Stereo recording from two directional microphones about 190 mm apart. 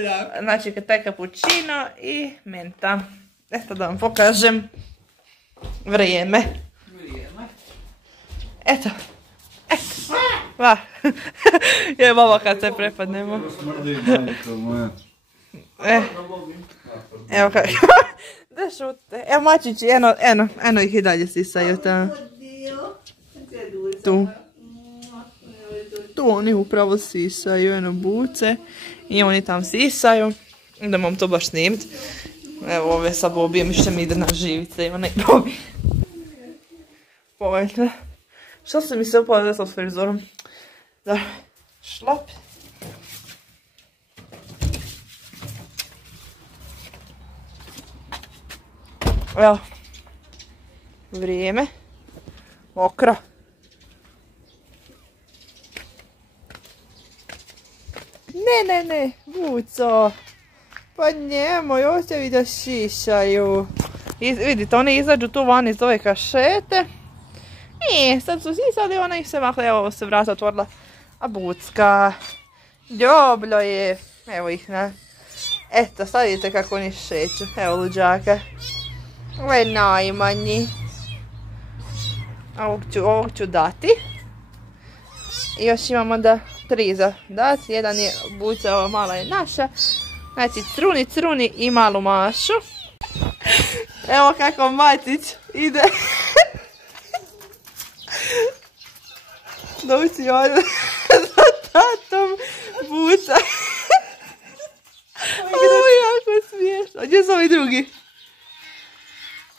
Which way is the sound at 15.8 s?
Centre (ahead or behind).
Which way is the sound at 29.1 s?
20° left (ahead or behind).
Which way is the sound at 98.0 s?
15° left (ahead or behind).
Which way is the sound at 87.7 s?
Centre (ahead or behind).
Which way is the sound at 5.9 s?
Centre (ahead or behind).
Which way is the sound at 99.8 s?
10° left (ahead or behind).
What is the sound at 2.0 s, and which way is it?
Speech, 10° left (ahead or behind).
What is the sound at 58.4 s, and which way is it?
Speech, 10° left (ahead or behind).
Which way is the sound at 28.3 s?
35° left (ahead or behind).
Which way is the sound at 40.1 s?
25° left (ahead or behind).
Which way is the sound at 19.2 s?
20° right (ahead or behind).